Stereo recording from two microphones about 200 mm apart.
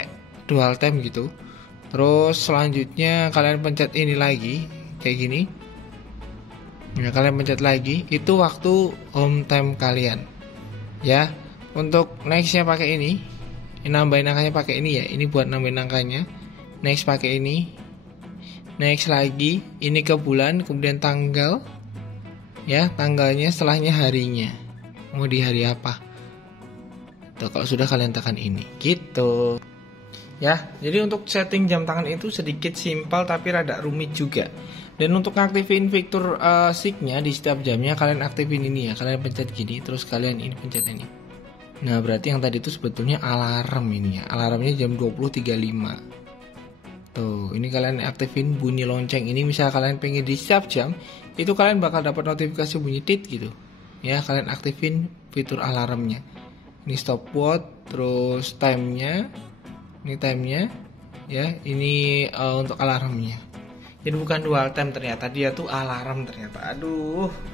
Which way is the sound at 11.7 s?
35° left (ahead or behind).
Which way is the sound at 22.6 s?
35° left (ahead or behind).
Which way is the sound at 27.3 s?
35° left (ahead or behind).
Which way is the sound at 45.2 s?
30° left (ahead or behind).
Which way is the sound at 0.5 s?
35° left (ahead or behind).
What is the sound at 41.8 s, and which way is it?
Speech, 25° left (ahead or behind).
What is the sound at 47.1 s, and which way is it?
Speech, 35° left (ahead or behind).